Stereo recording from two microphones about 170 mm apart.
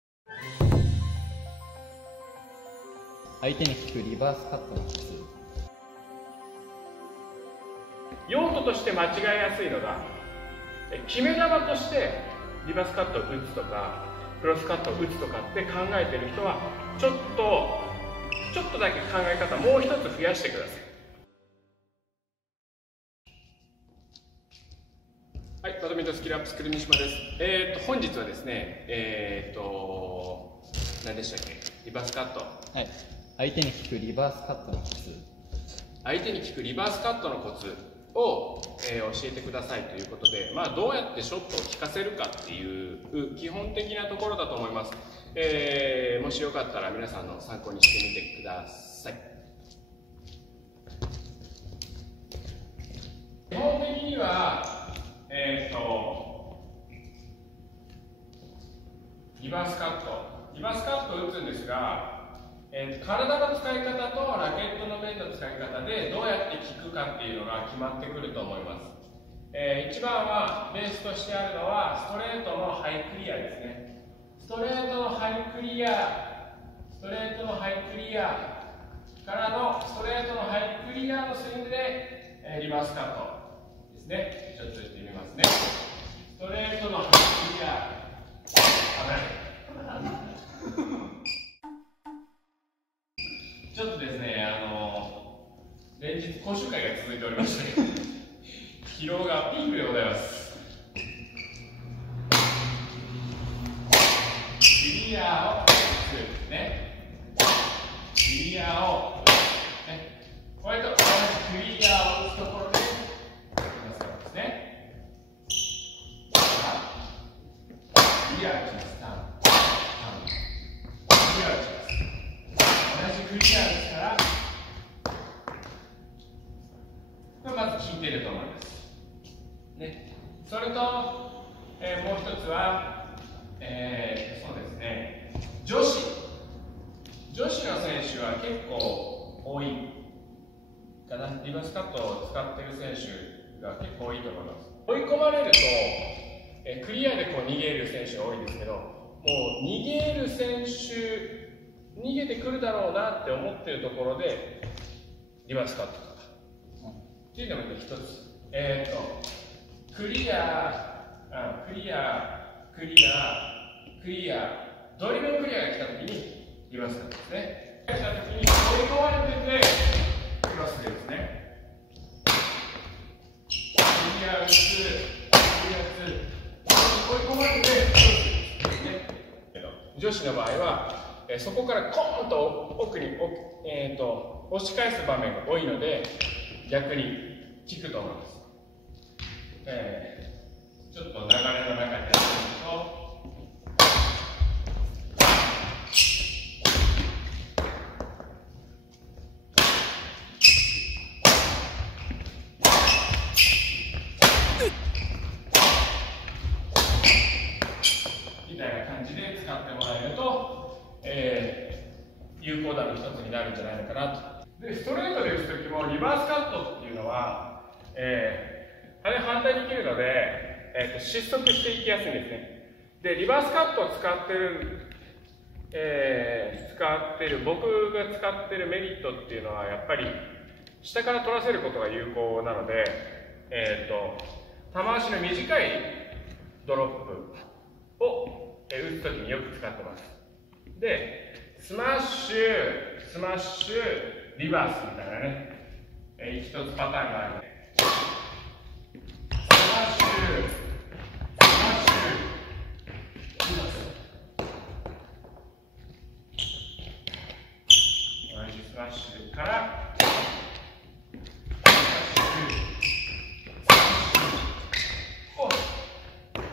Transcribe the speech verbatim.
相手に効くリバースカットのコツ。用途として間違えやすいのが、決め球としてリバースカットを打つとかクロスカットを打つとかって考えている人はちょっとちょっとだけ考え方もう一つ増やしてください。はい、バドミントンスキルアップスクール三島です。えー、と本日はですね、えー、と何でしたっけ、リバースカット。はい、相手に効くリバースカットのコツ。相手に効くリバースカットのコツを、えー、教えてくださいということで、まあ、どうやってショットを効かせるかっていう基本的なところだと思います。えー、もしよかったら皆さんの参考にしてみてください。基本的には、えー、とリバースカットリバースカットを打つんですが、えー、体の使い方とラケットの面の使い方でどうやって効くかっていうのが決まってくると思います。えー、一番はベースとしてあるのはストレートのハイクリアですね。ストレートのハイクリアストレートのハイクリアからのストレートのハイクリアのスイングで、えー、リバースカットですね。ちょっと打ってみますね。ストレートのハイクリアちょっとですね、あの連日講習会が続いておりまして疲労がピークでございます。クリアを打つね、クリアを打つね、割とクリアを打つところでですね、クリア打ちます。ターンクリア打ちます。同じクリアですから、これまず効いていると思いますね。それと、えー、もう一つは、えー、そうですね、女子女子の選手は結構多いかな。リバースカットを使っている選手が結構多いと思います。追い込まれると、えー、クリアでこう逃げる選手が多いんですけど、もう逃げる選手逃げてくるだろうなって思っているところでリバースカットとか、うん、っていうのも一つ、えっ、ー、とクリアあクリアクリアクリアドリブルクリアが来た時にリバースカットですね。来た時に追い込まれててリバースカットですね。クリア打つクリア打つ追い込まれててですね。女子の場合はそこからコーンと奥に、えー、と押し返す場面が多いので逆に効くと思います。えー、ちょっと流れの中でやってみると、みたいな感じで使ってもらえるとえー、有効打の一つになるんじゃないのかなと。でストレートで打つ時もリバースカットっていうのは、えー、あれ反対に切るので、えー、と失速していきやすいんですね。でリバースカットを使ってる、えー、使ってる僕が使ってるメリットっていうのはやっぱり下から取らせることが有効なので、えー、と球足の短いドロップを打つ時によく使ってます。でスマッシュスマッシュリバースみたいなね、えー、一つパターンがあるので、スマッシュスマッシュリバース、同じスマッシュからスマッシュ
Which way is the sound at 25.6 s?
5° left (ahead or behind).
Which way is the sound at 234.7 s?
Centre (ahead or behind).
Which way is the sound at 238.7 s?
Centre (ahead or behind).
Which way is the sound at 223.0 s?
10° right (ahead or behind).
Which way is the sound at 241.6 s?
Centre (ahead or behind).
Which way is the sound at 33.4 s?
55° left (ahead or behind).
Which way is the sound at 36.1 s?
5° left (ahead or behind).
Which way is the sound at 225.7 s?
5° right (ahead or behind).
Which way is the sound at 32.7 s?
45° left (ahead or behind).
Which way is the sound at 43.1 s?
5° left (ahead or behind).